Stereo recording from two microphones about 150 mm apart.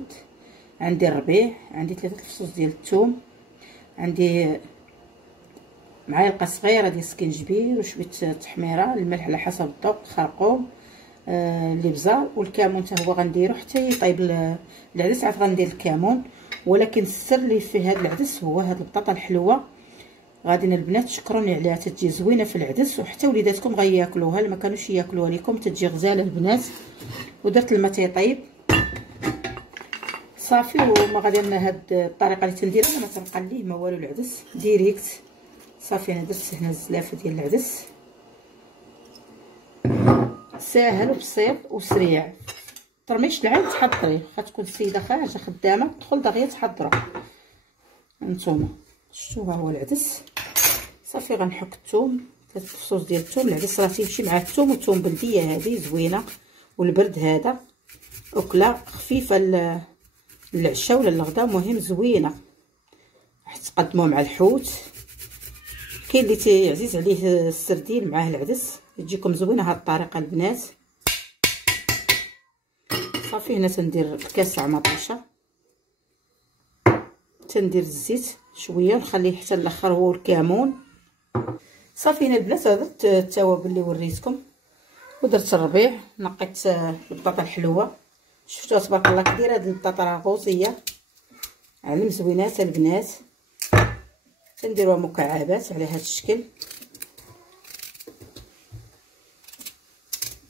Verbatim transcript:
عندي الربيع، عندي ثلاثه فصوص ديال الثوم، عندي معلقه صغيره ديال السكنجبير وشويه التحميره، الملح على حسب الذوق، الخرقوم، آه الابزار والكمون حتى هو غنديرو حتى يطيب العدس. عاد غندير الكمون، ولكن السر اللي في هذا العدس هو هاد البطاطا الحلوه. غادي البنات تشكروني عليها، تتجي زوينه في العدس وحتى وليداتكم غياكلوها، ما كانوش ياكلوها لكم تتجي غزاله البنات. ودرت الماء تيطيب صافي، وما غادي لنا هاد الطريقه اللي تنديرها ما تنقليه ما والو العدس ديريكت صافي. انا درت هنا الزلافه ديال العدس، ساهل وبسيط وسريع. ترميش العين تحضريه، واخا تكون السيده خارجه خدامه تدخل دغيا تحضرو. هانتوما شفتوا ها هو العدس صافي. غنحك الثوم، ثلاث فصوص ديال الثوم. العدس راه تيمشي مع الثوم، والثوم بلديه هذه زوينه، والبرد هذا اكله خفيفه للعشاء ولا الغدا، مهم زوينه راح تقدموه مع الحوت. كاين اللي تيعزيز عليه السردين معاه العدس، تجيكم زوينه هاد الطريقه البنات صافي. هنا تندير الكاس تاع مطيشه، تندير الزيت شويه ونخليه حتى الاخر هو الكمون صافي. هنا البنات درت التوابل اللي وريتكم، ودرت الربيع، نقيت البطاطا الحلوه. شفتوها تبارك الله كديره هاد البطاطا راه غوصيه علم زوينات البنات. تنديروها مكعبات على هذا الشكل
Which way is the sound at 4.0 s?
70° right (ahead or behind).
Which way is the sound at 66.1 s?
45° right (ahead or behind).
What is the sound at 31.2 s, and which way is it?
Speech, 70° right (ahead or behind).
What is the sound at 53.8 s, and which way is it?
Speech, 45° right (ahead or behind).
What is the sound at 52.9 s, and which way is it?
Speech, 20° right (ahead or behind).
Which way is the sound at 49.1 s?
55° right (ahead or behind).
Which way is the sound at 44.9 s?
60° right (ahead or behind).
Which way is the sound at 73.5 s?
50° right (ahead or behind).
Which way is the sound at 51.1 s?
65° right (ahead or behind).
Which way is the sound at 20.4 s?
55° right (ahead or behind).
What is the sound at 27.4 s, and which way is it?
Speech, 55° right (ahead or behind).